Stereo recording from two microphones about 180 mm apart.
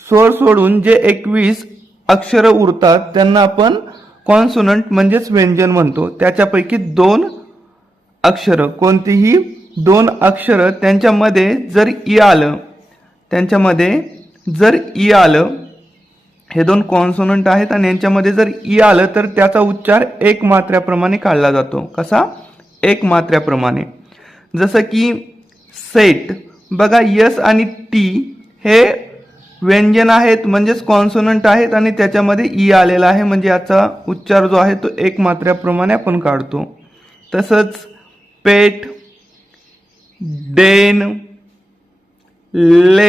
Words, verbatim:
स्वर सोडून जे एकवीस अक्षर उरतात त्यांना आपण कॉन्सोनंट म्हणजेच व्यंजन म्हणतो. त्याच्यापैकी दोन अक्षर, कोणतीही दोन अक्षर त्यांच्यामध्ये जर ई आलं, त्यांच्यामध्ये जर ई आलं, हे दोन कॉन्सोनंट आहेत आणि यांच्यामध्ये जर ई आलं तर त्याचा उच्चार एक मात्र्याप्रमाणे काढला जातो. कसा? एक मात्र्याप्रमाणे. जसं की सेट, बघा यस आणि टी हे व्यंजन आहेत म्हणजेच कॉन्सोनंट आहेत आणि त्याच्यामध्ये ई आलेला आहे म्हणजे याचा उच्चार जो आहे तो एक मात्र्याप्रमाणे आपण काढतो. तसंच पेट, डेन, ले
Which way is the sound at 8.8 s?
15° right (ahead or behind).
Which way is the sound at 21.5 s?
5° left (ahead or behind).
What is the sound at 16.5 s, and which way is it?
A man's voice, 5° left (ahead or behind).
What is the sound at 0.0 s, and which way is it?
A man's voice, 15° right (ahead or behind).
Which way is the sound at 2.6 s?
20° right (ahead or behind).